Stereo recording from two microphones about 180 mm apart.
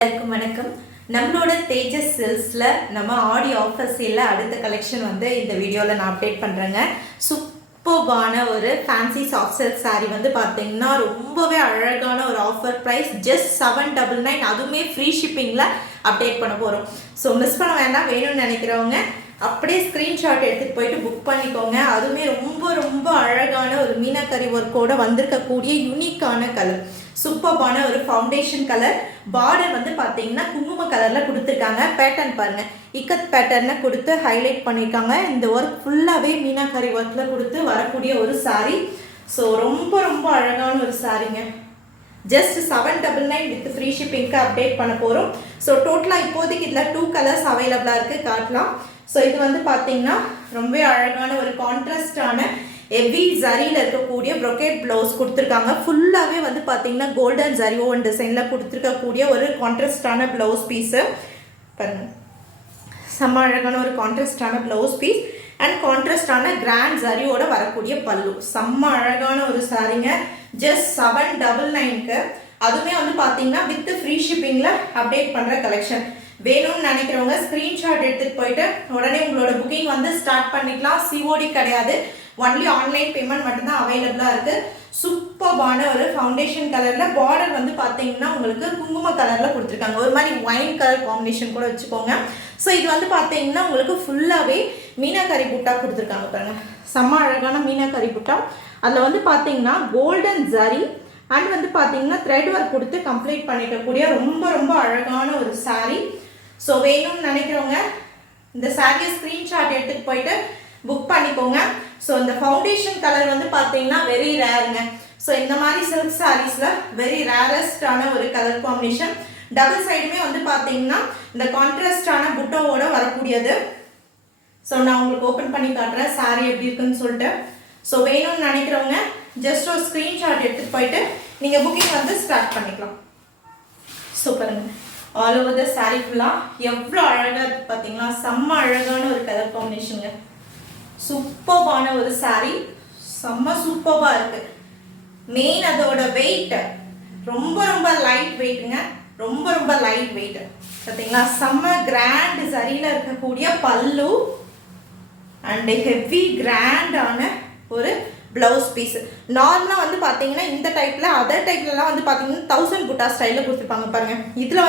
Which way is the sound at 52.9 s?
15° right (ahead or behind).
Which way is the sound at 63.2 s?
15° right (ahead or behind).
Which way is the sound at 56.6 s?
15° right (ahead or behind).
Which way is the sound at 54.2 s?
15° right (ahead or behind).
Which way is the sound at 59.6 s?
10° right (ahead or behind).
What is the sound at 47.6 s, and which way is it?
A woman's voice, 15° right (ahead or behind).